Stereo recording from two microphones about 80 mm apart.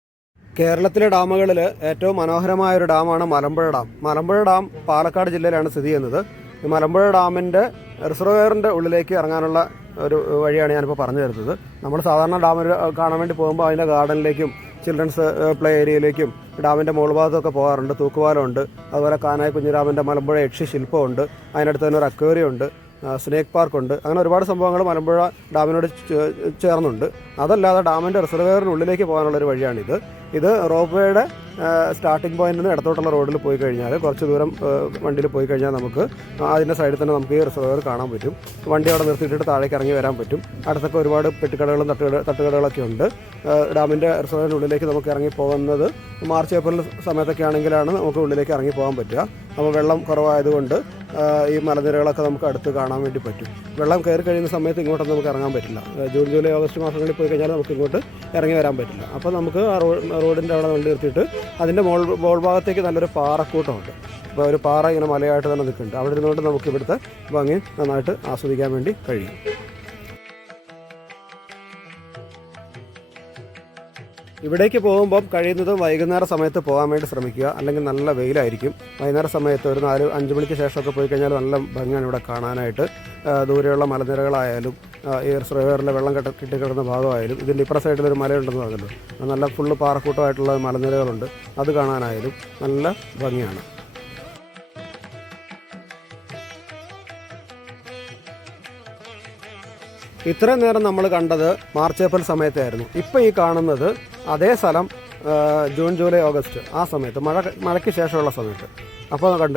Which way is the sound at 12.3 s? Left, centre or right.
Right.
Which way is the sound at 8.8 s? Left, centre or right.
Right.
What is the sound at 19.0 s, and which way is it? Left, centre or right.
Speech, right.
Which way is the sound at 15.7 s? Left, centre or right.
Right.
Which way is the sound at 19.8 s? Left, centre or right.
Centre.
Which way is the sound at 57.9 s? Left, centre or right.
Centre.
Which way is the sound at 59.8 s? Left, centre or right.
Centre.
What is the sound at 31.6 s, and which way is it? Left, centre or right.
Speech, centre.